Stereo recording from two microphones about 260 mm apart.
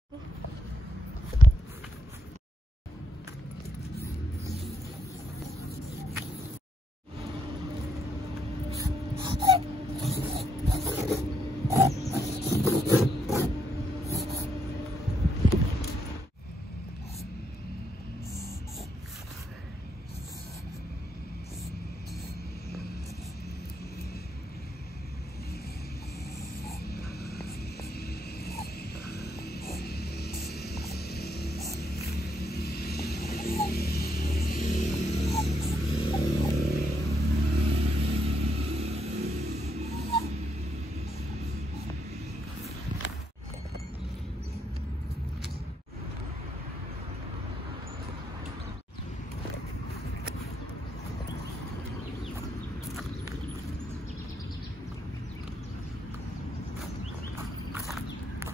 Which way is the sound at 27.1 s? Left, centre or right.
Left.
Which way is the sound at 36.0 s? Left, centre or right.
Centre.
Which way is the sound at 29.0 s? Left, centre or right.
Left.